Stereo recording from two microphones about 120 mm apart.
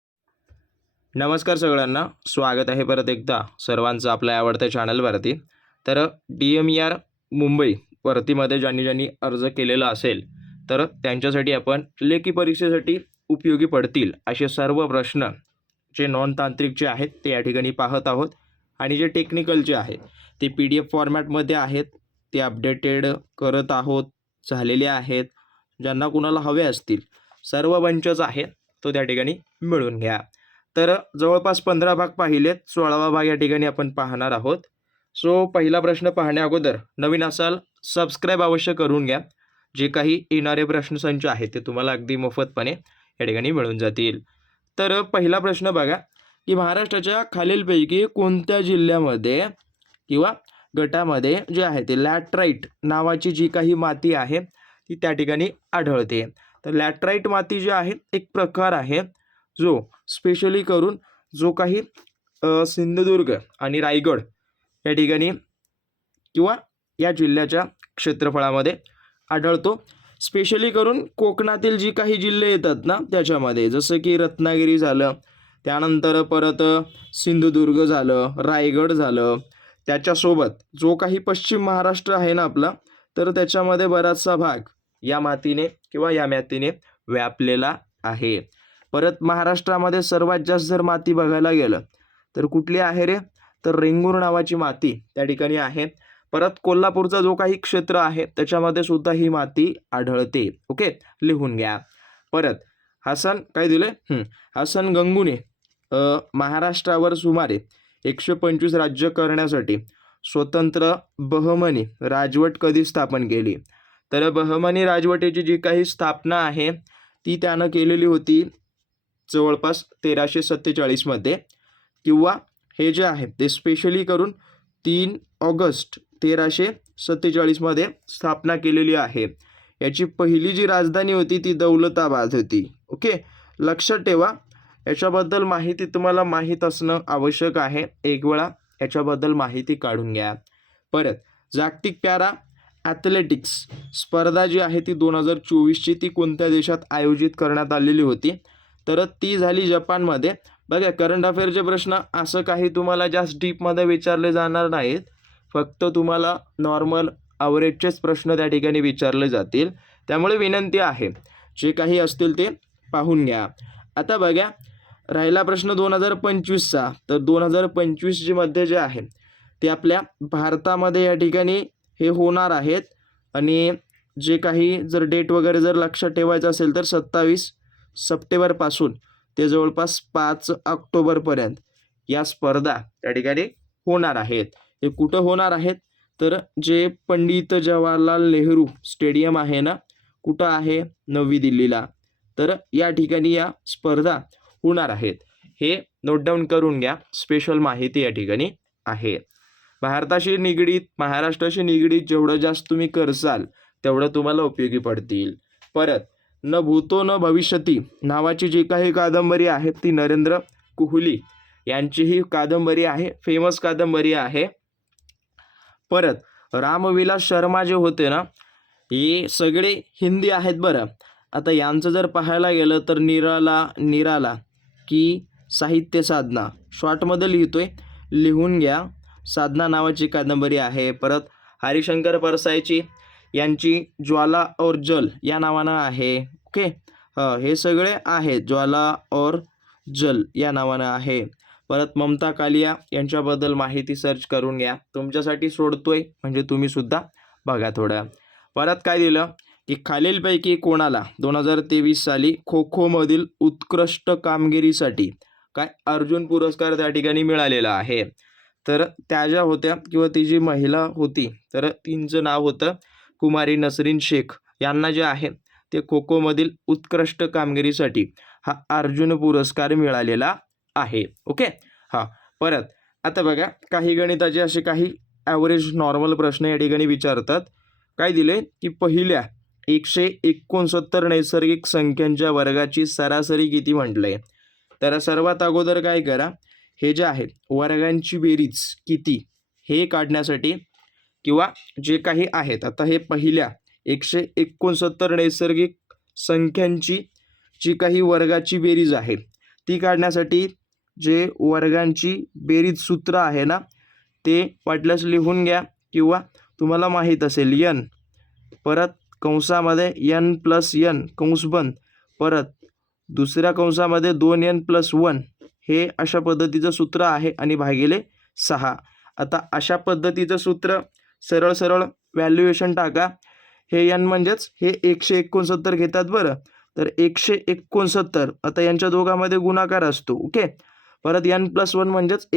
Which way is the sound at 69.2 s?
25° left (ahead or behind).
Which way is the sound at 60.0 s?
35° left (ahead or behind).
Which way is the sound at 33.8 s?
30° left (ahead or behind).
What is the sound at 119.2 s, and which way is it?
Speech, 35° left (ahead or behind).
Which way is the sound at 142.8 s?
50° left (ahead or behind).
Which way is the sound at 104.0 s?
45° left (ahead or behind).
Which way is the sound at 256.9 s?
15° left (ahead or behind).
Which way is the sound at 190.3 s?
50° left (ahead or behind).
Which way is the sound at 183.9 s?
20° left (ahead or behind).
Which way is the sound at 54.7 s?
10° left (ahead or behind).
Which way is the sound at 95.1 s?
30° left (ahead or behind).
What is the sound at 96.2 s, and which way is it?
Speech, 15° left (ahead or behind).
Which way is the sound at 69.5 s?
45° left (ahead or behind).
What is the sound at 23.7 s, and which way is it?
Speech, 45° left (ahead or behind).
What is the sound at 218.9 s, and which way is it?
Speech, 45° left (ahead or behind).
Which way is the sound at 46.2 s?
45° left (ahead or behind).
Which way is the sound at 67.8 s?
15° left (ahead or behind).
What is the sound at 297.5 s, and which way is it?
Speech, 35° left (ahead or behind).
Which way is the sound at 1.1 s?
30° left (ahead or behind).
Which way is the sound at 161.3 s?
40° left (ahead or behind).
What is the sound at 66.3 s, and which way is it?
Speech, 35° left (ahead or behind).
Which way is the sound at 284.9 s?
25° left (ahead or behind).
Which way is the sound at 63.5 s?
10° left (ahead or behind).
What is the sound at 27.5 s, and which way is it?
Speech, 30° left (ahead or behind).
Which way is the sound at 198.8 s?
20° left (ahead or behind).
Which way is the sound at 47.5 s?
55° left (ahead or behind).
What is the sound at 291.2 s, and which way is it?
Speech, 10° left (ahead or behind).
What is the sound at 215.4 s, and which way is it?
Speech, 30° left (ahead or behind).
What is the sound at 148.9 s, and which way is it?
Speech, 50° left (ahead or behind).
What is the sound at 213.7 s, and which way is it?
Speech, 10° left (ahead or behind).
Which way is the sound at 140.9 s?
45° left (ahead or behind).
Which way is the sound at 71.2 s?
55° left (ahead or behind).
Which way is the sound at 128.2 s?
15° left (ahead or behind).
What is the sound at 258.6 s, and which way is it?
Speech, 20° left (ahead or behind).